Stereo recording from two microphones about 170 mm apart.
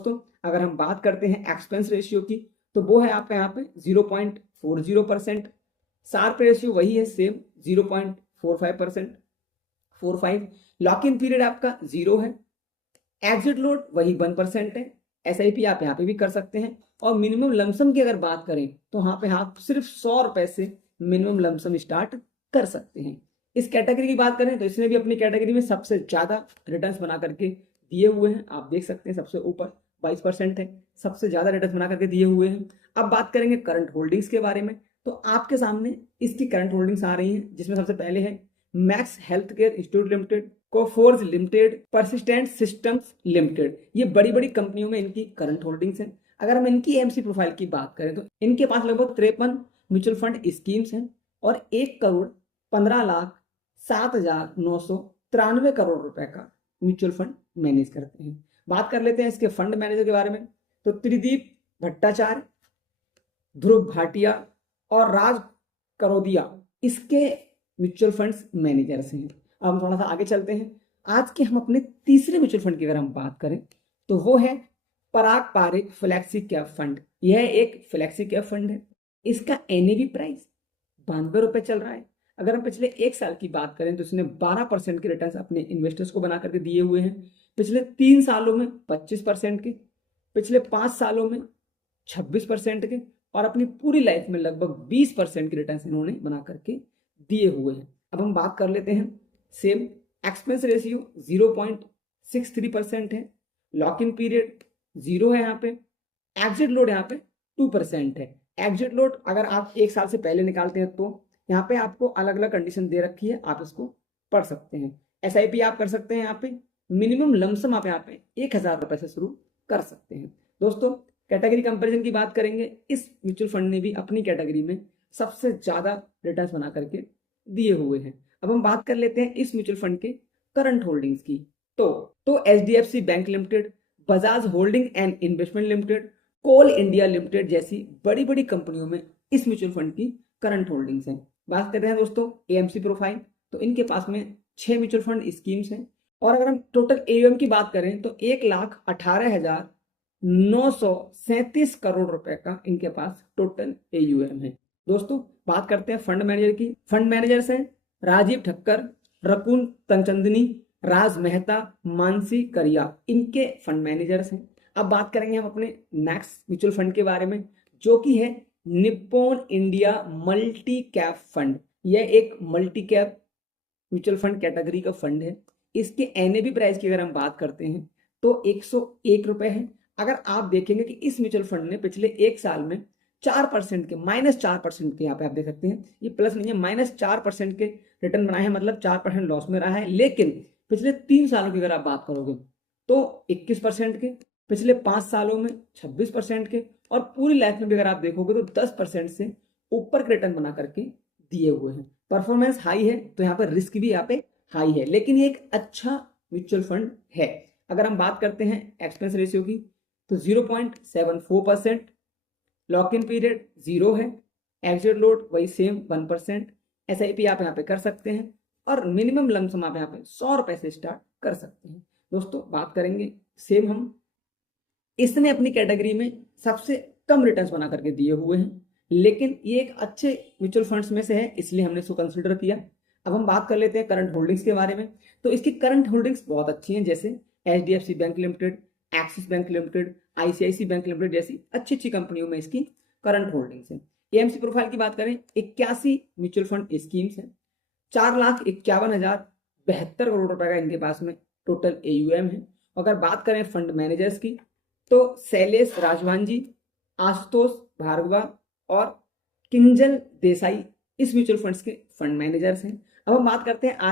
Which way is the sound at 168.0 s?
45° left (ahead or behind).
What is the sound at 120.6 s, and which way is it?
Speech, 45° left (ahead or behind).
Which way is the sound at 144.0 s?
45° left (ahead or behind).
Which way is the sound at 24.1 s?
45° left (ahead or behind).